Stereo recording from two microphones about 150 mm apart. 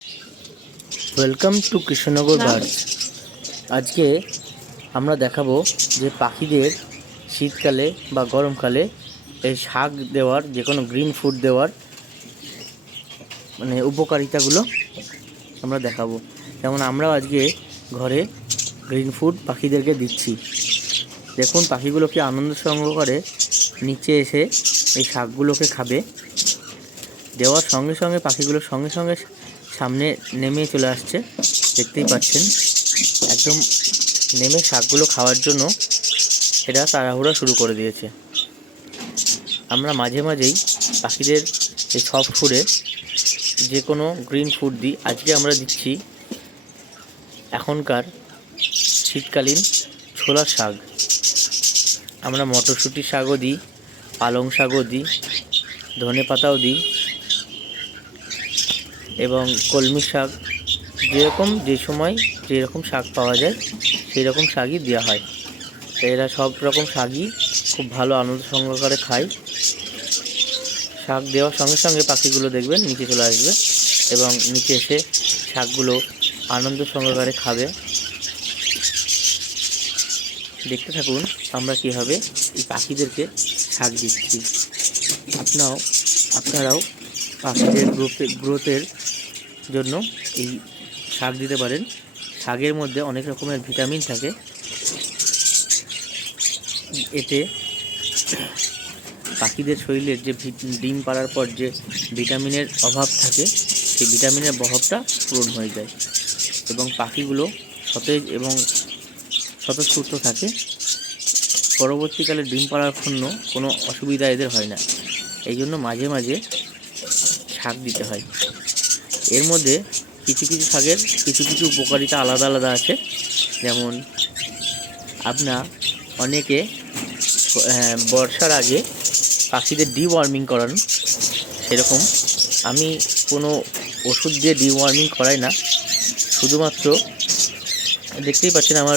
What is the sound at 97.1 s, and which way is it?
Speech, 10° right (ahead or behind).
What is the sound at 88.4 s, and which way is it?
Speech, 15° right (ahead or behind).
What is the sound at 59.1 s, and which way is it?
Speech, 5° right (ahead or behind).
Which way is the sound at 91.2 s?
10° right (ahead or behind).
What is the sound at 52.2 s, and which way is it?
Speech, 10° right (ahead or behind).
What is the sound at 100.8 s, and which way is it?
Speech, centre (ahead or behind).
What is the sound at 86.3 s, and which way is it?
Speech, 15° right (ahead or behind).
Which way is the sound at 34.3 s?
15° right (ahead or behind).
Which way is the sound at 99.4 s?
15° right (ahead or behind).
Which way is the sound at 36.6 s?
10° right (ahead or behind).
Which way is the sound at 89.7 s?
5° right (ahead or behind).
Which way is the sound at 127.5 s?
5° right (ahead or behind).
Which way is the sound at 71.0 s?
15° right (ahead or behind).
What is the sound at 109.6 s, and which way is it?
Speech, 20° right (ahead or behind).